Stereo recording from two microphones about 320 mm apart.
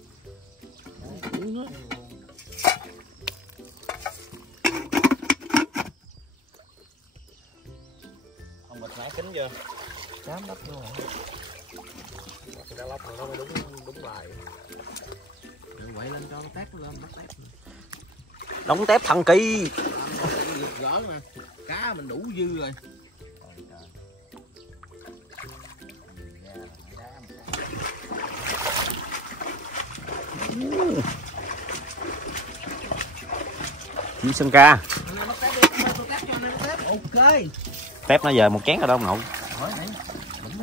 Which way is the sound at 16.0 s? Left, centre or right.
Left.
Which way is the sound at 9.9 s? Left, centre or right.
Centre.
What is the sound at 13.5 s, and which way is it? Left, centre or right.
Speech, centre.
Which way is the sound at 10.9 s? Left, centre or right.
Centre.